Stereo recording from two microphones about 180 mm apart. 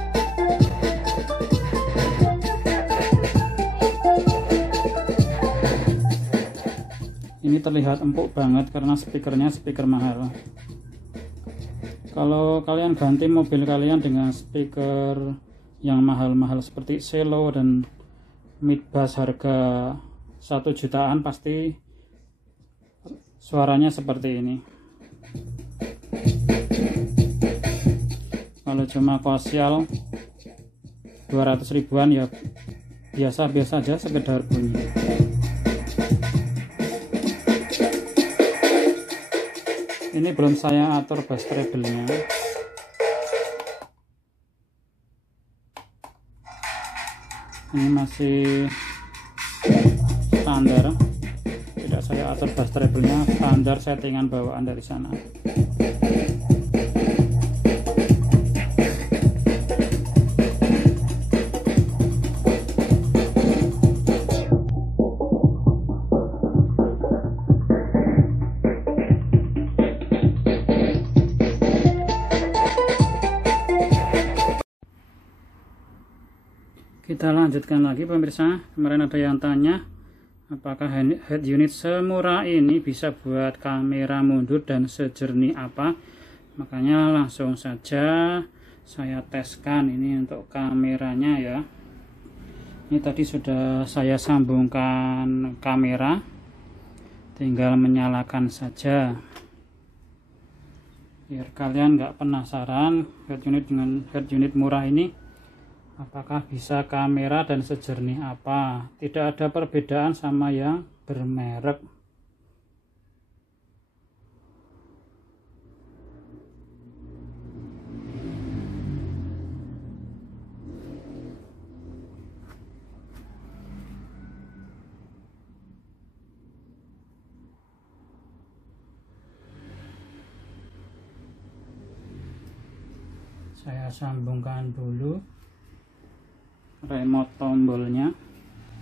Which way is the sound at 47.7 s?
20° right (ahead or behind).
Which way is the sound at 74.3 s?
5° right (ahead or behind).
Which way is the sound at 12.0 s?
25° right (ahead or behind).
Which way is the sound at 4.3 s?
20° right (ahead or behind).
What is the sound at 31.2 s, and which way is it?
Speech, 25° right (ahead or behind).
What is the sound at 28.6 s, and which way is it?
Speech, 25° right (ahead or behind).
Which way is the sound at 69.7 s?
Centre (ahead or behind).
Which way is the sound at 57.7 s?
10° left (ahead or behind).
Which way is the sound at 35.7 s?
20° right (ahead or behind).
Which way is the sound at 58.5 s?
5° right (ahead or behind).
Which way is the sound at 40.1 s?
15° right (ahead or behind).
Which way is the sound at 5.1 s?
25° left (ahead or behind).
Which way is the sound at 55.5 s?
5° right (ahead or behind).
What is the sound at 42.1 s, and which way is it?
Music, 5° left (ahead or behind).